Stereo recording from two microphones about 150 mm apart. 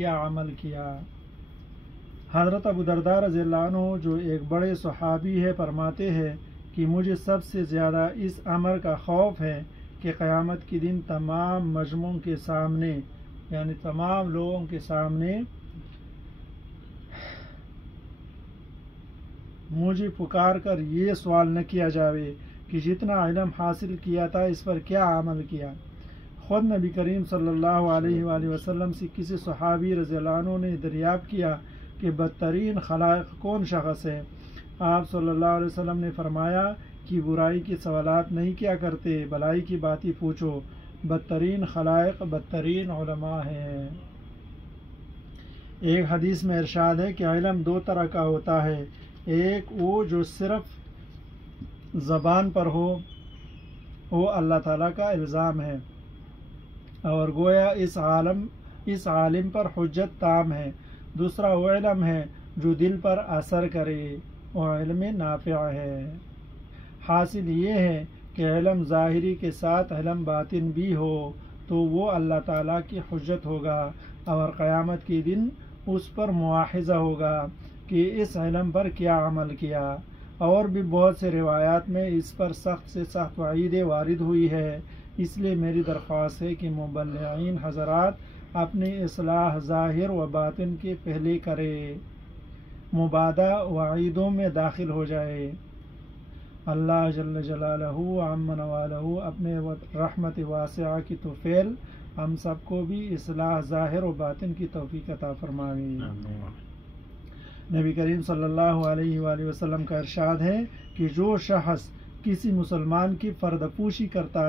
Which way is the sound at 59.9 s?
55° right (ahead or behind).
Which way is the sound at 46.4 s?
30° right (ahead or behind).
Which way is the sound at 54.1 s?
45° right (ahead or behind).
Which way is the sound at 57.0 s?
45° right (ahead or behind).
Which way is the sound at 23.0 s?
55° right (ahead or behind).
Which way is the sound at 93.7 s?
45° right (ahead or behind).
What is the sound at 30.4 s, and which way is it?
Speech, 50° right (ahead or behind).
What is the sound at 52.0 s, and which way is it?
Speech, 50° right (ahead or behind).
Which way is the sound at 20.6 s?
55° right (ahead or behind).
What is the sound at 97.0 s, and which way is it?
Speech, 35° right (ahead or behind).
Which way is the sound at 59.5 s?
35° right (ahead or behind).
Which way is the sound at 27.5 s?
40° right (ahead or behind).